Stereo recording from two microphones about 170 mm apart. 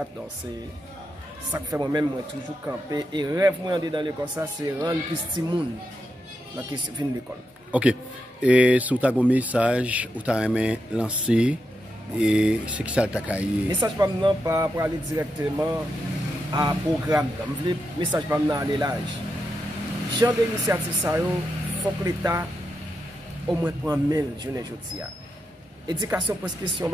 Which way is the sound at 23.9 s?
20° right (ahead or behind).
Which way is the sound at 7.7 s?
5° right (ahead or behind).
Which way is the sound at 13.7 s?
25° right (ahead or behind).